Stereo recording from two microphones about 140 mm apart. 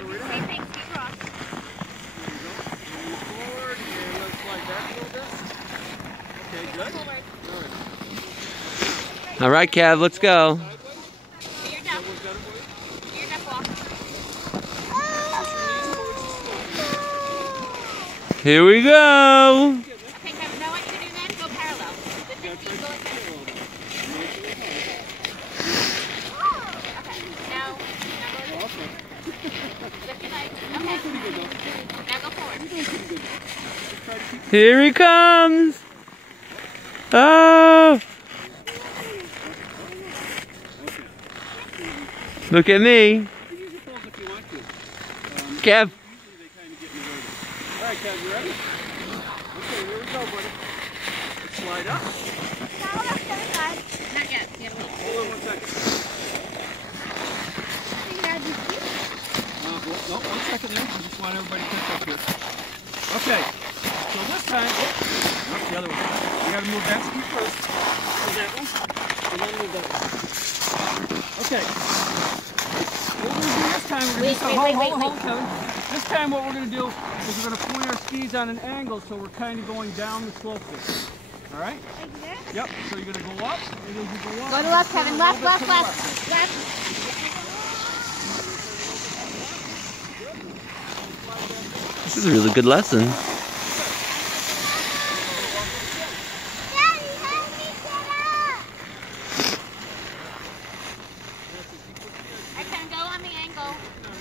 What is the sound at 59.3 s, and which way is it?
Vehicle, 30° right (ahead or behind).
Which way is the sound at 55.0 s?
55° left (ahead or behind).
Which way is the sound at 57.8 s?
25° right (ahead or behind).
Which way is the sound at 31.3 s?
75° right (ahead or behind).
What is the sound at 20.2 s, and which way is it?
Vehicle, 5° left (ahead or behind).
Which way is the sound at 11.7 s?
Centre (ahead or behind).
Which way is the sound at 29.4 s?
75° right (ahead or behind).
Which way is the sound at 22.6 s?
50° right (ahead or behind).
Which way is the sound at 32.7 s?
90° right.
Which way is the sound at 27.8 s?
65° right (ahead or behind).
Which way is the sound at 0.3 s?
10° left (ahead or behind).